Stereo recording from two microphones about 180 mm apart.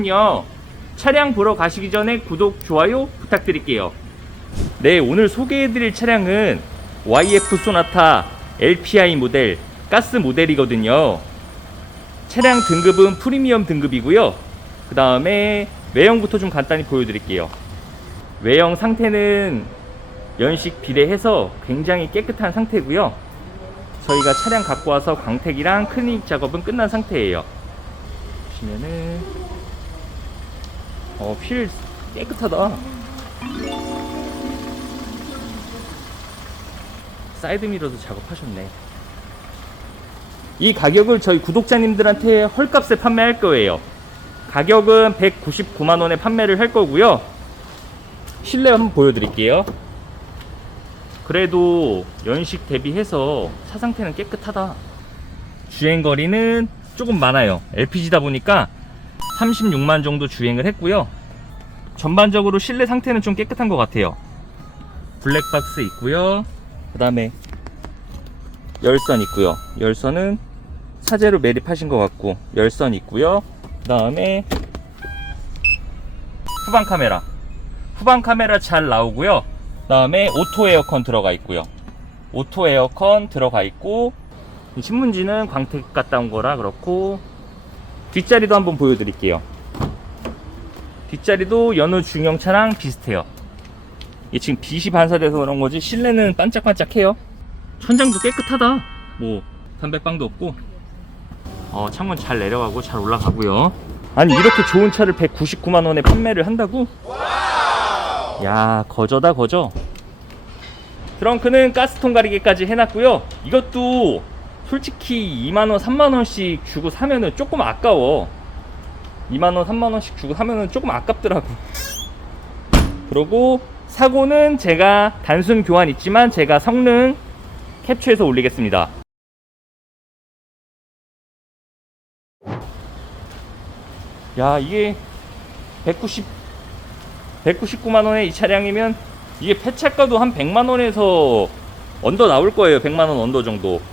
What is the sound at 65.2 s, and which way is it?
Speech, centre (ahead or behind).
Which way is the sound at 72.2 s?
25° right (ahead or behind).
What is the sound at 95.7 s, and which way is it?
Speech, 35° right (ahead or behind).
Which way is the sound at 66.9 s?
40° right (ahead or behind).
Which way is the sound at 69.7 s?
30° right (ahead or behind).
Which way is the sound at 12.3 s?
Centre (ahead or behind).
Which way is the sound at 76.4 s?
Centre (ahead or behind).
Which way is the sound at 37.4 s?
5° right (ahead or behind).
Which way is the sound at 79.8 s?
35° right (ahead or behind).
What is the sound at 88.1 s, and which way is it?
Speech, 10° right (ahead or behind).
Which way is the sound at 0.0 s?
5° right (ahead or behind).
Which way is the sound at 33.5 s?
Centre (ahead or behind).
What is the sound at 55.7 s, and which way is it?
Speech, 10° right (ahead or behind).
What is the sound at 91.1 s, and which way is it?
Speech, 5° right (ahead or behind).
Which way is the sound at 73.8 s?
40° right (ahead or behind).